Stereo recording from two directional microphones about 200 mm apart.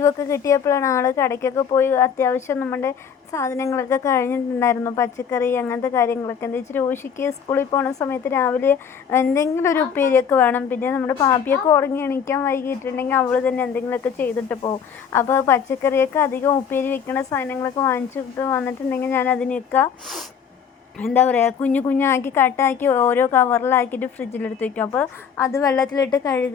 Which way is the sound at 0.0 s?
15° left (ahead or behind).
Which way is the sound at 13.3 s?
5° left (ahead or behind).